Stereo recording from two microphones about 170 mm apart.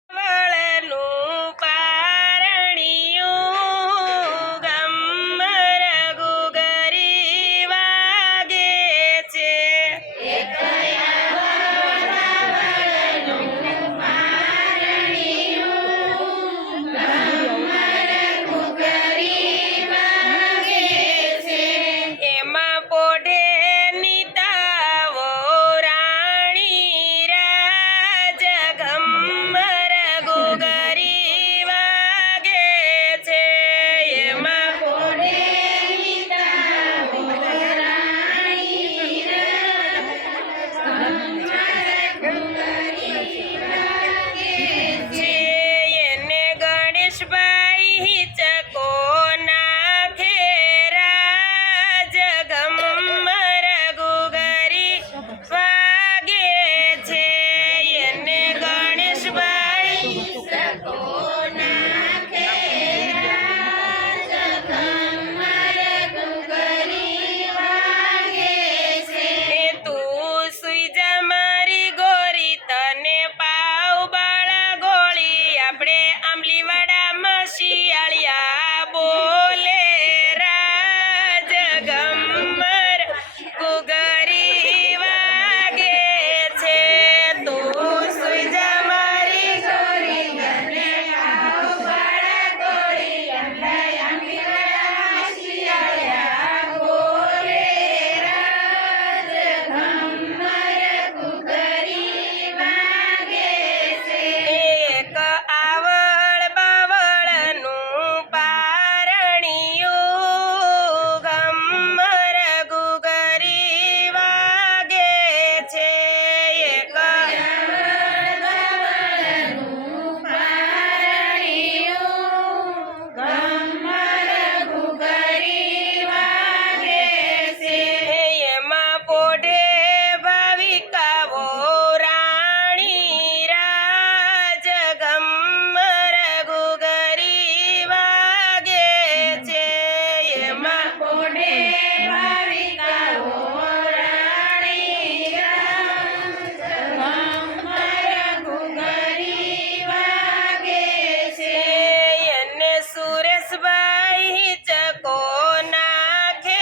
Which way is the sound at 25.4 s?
15° right (ahead or behind).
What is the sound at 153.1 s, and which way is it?
Music, 20° left (ahead or behind).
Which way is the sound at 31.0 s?
15° right (ahead or behind).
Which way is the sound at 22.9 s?
10° left (ahead or behind).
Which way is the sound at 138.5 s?
20° left (ahead or behind).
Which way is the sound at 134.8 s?
15° left (ahead or behind).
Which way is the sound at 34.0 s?
10° right (ahead or behind).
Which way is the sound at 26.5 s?
15° right (ahead or behind).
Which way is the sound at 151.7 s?
15° left (ahead or behind).